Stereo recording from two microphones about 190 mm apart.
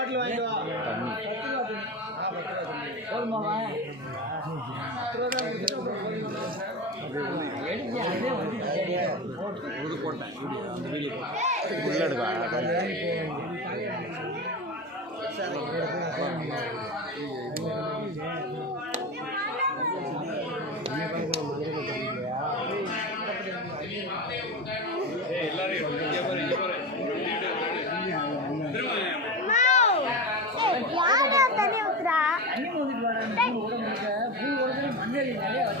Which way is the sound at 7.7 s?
30° right (ahead or behind).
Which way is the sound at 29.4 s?
40° left (ahead or behind).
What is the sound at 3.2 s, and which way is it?
Speech, 25° right (ahead or behind).